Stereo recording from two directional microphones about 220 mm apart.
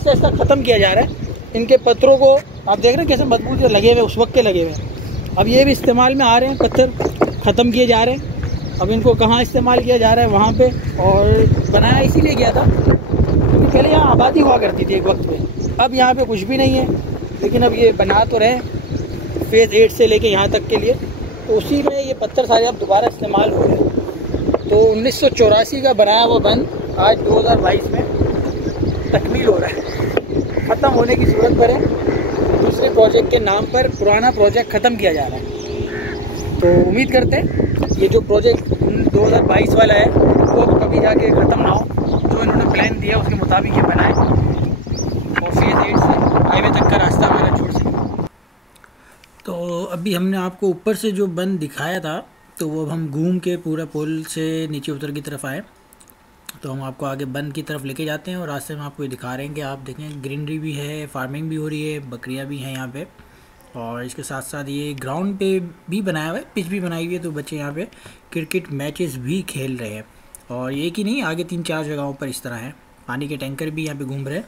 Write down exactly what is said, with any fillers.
ऐसा ख़त्म किया जा रहा है। इनके पत्थरों को आप देख रहे हैं कैसे मजबूत से लगे हुए, उस वक्त के लगे हुए। अब ये भी इस्तेमाल में आ रहे हैं, पत्थर ख़त्म किए जा रहे हैं। अब इनको कहाँ इस्तेमाल किया जा रहा है, वहाँ पे। और बनाया इसीलिए गया था क्योंकि पहले यहाँ आबादी हुआ करती थी एक वक्त में। अब यहाँ पे कुछ भी नहीं है, लेकिन अब ये बना तो रहे फेज़ एट से लेके यहाँ तक के लिए, तो उसी में ये पत्थर सारे अब दोबारा इस्तेमाल हो रहे हैं। तो उन्नीस सौ चौरासी का बनाया वो बंद आज दो हज़ार बाईस में तकमील हो रहा है, ख़त्म होने की सूरत पर है। दूसरे प्रोजेक्ट के नाम पर पुराना प्रोजेक्ट ख़त्म किया जा रहा है। तो उम्मीद करते हैं ये जो प्रोजेक्ट दो हज़ार बाईस वाला है वो तो कभी जाके ख़त्म ना हो। जो इन्होंने प्लान दिया उसके मुताबिक ये बनाए और फेज़ एट से हाईवे तक का रास्ता हमारा छोड़ सके। तो अभी हमने आपको ऊपर से जो बंद दिखाया था, तो वो अब हम घूम के पूरा पुल से नीचे उतर की तरफ आए। तो हम आपको आगे बंद की तरफ लेके जाते हैं और रास्ते में आपको ये दिखा रहे हैं कि आप देखें ग्रीनरी भी है, फार्मिंग भी हो रही है, बकरियां भी हैं यहाँ पे। और इसके साथ साथ ये ग्राउंड पे भी बनाया हुआ है, पिच भी बनाई हुई है, तो बच्चे यहाँ पे क्रिकेट मैचेस भी खेल रहे हैं। और एक ही नहीं, आगे तीन चार जगहों पर इस तरह है। पानी के टैंकर भी यहाँ पे घूम रहे हैं।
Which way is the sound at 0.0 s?
30° right (ahead or behind).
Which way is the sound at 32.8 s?
20° right (ahead or behind).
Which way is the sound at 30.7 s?
10° right (ahead or behind).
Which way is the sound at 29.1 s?
10° right (ahead or behind).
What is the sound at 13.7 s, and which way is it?
Speech, 35° right (ahead or behind).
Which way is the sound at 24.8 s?
45° right (ahead or behind).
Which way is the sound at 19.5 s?
35° right (ahead or behind).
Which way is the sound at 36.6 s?
35° right (ahead or behind).